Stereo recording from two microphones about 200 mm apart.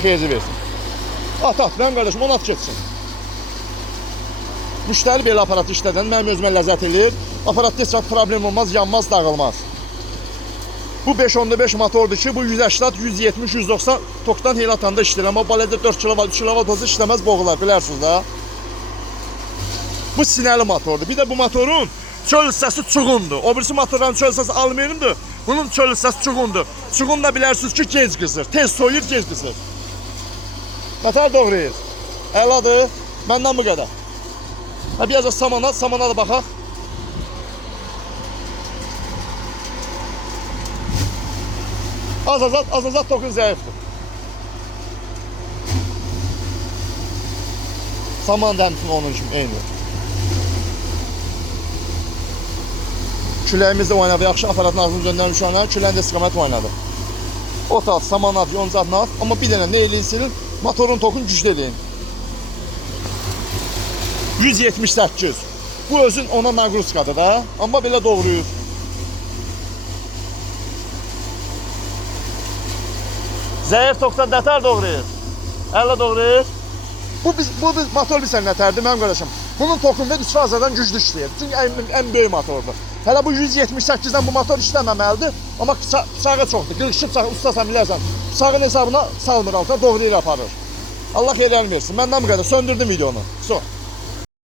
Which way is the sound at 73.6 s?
25° right (ahead or behind).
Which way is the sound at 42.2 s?
35° right (ahead or behind).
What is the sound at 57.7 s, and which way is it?
Speech, 25° right (ahead or behind).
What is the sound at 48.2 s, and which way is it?
Speech, 30° right (ahead or behind).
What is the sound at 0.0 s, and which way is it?
Speech, 35° right (ahead or behind).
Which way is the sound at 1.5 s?
35° right (ahead or behind).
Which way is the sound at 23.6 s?
30° right (ahead or behind).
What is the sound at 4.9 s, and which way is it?
Speech, 30° right (ahead or behind).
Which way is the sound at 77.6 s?
15° right (ahead or behind).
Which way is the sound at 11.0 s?
25° right (ahead or behind).